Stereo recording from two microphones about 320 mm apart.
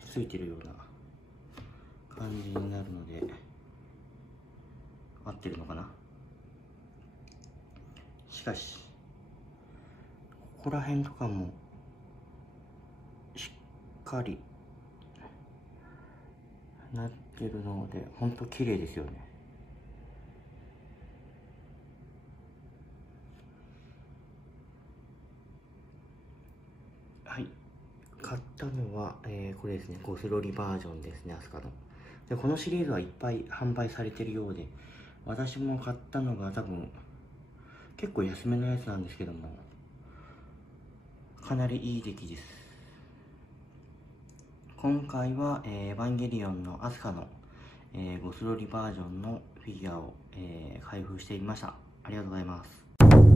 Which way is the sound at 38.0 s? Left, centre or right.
Centre.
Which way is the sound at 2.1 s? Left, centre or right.
Centre.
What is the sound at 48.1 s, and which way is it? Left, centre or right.
Speech, centre.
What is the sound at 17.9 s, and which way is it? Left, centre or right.
Speech, centre.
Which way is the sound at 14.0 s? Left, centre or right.
Centre.